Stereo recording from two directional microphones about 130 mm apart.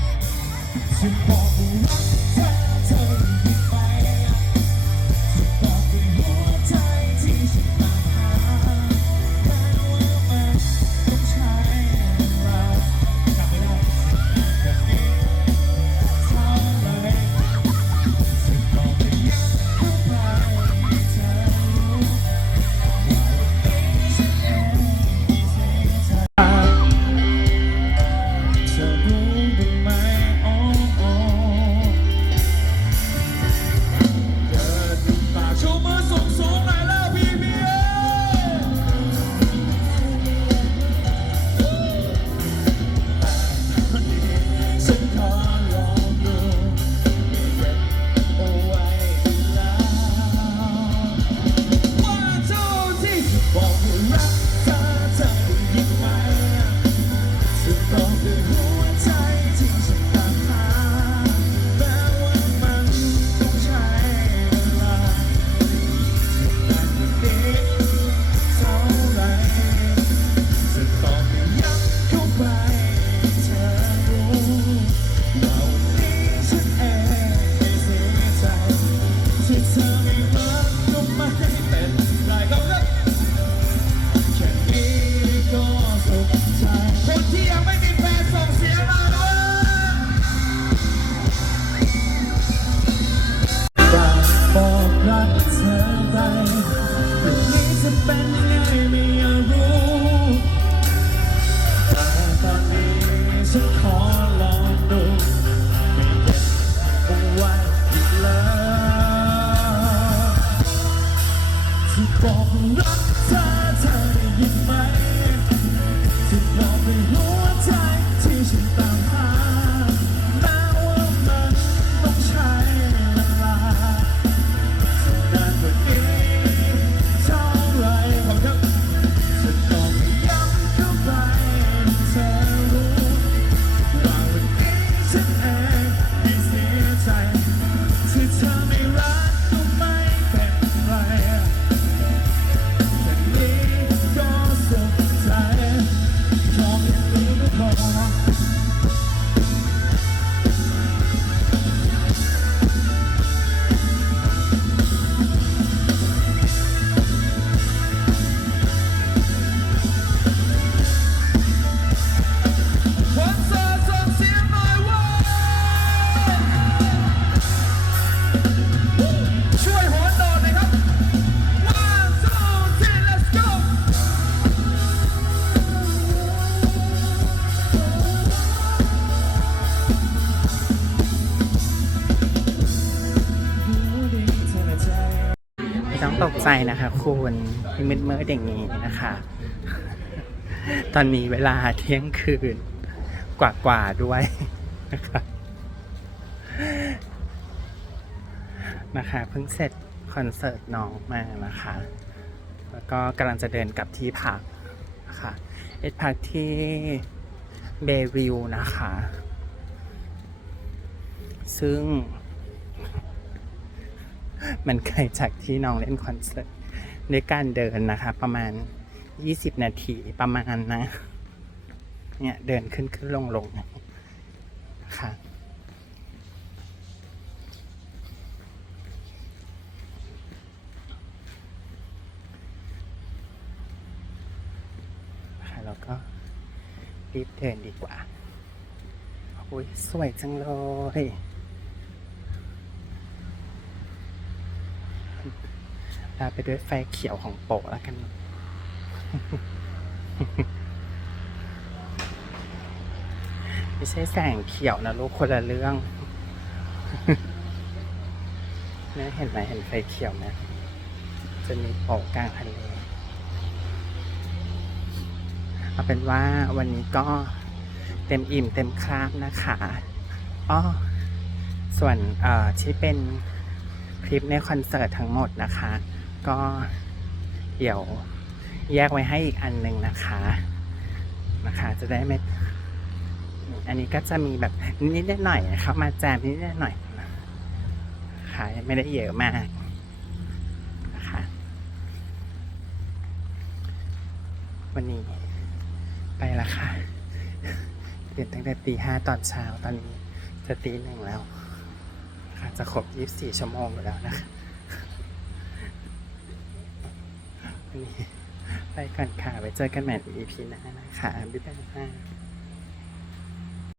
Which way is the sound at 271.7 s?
10° right (ahead or behind).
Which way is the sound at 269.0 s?
20° right (ahead or behind).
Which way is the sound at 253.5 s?
10° right (ahead or behind).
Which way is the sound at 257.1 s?
20° right (ahead or behind).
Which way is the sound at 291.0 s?
15° right (ahead or behind).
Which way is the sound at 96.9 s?
40° right (ahead or behind).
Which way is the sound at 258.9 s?
10° right (ahead or behind).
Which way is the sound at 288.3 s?
10° right (ahead or behind).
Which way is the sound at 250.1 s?
5° right (ahead or behind).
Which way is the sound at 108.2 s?
35° right (ahead or behind).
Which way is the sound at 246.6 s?
5° right (ahead or behind).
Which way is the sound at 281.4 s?
10° right (ahead or behind).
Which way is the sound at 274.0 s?
15° right (ahead or behind).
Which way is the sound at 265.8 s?
15° right (ahead or behind).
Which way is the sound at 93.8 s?
30° right (ahead or behind).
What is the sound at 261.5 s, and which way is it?
Speech, 15° right (ahead or behind).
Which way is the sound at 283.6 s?
10° right (ahead or behind).